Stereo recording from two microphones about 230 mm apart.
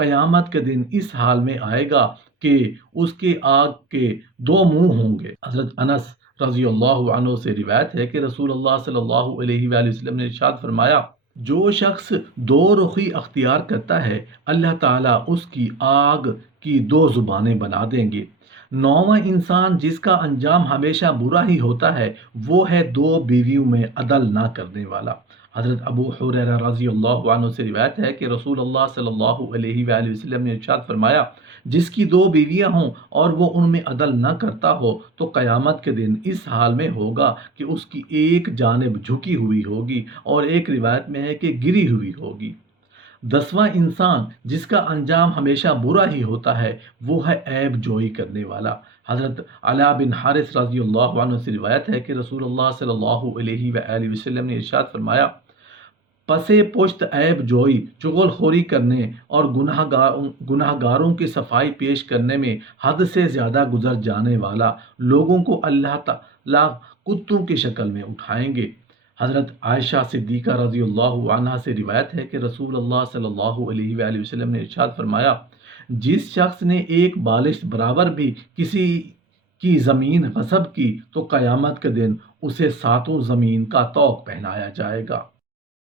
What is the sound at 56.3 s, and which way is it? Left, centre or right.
Speech, right.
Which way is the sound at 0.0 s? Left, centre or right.
Right.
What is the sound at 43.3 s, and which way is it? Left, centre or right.
Speech, right.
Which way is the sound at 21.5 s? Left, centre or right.
Right.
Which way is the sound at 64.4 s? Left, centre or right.
Right.